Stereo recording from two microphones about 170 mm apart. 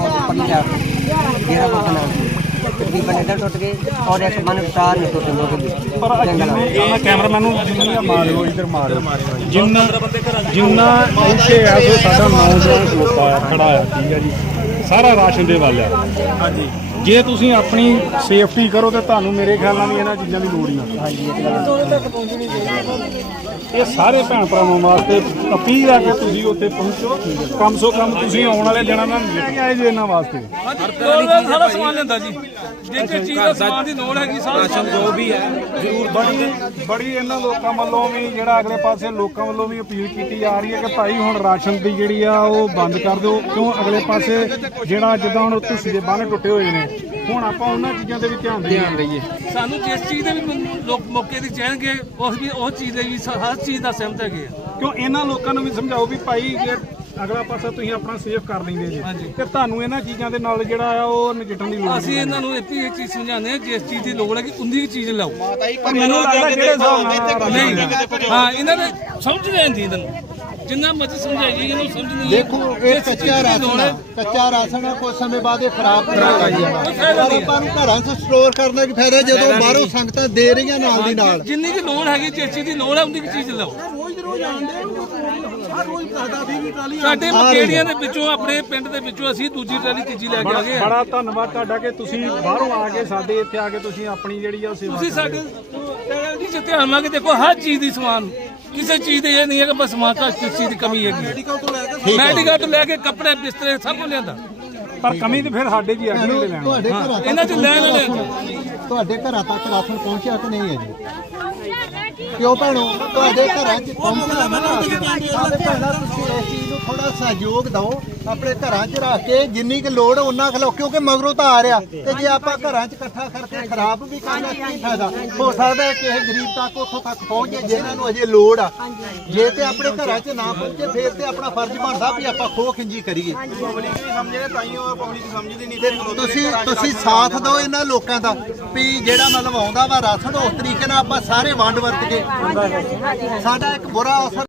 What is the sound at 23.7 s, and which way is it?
Speech, 40° right (ahead or behind).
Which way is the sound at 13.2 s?
35° right (ahead or behind).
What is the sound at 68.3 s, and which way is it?
Speech, 5° right (ahead or behind).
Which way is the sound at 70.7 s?
70° right (ahead or behind).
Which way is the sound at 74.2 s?
45° left (ahead or behind).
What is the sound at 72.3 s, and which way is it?
Speech, 45° left (ahead or behind).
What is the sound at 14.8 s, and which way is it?
Speech, 50° right (ahead or behind).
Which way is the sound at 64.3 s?
15° left (ahead or behind).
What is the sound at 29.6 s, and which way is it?
A man's voice, 15° right (ahead or behind).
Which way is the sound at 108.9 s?
25° left (ahead or behind).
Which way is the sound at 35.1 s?
65° right (ahead or behind).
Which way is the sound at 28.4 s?
10° right (ahead or behind).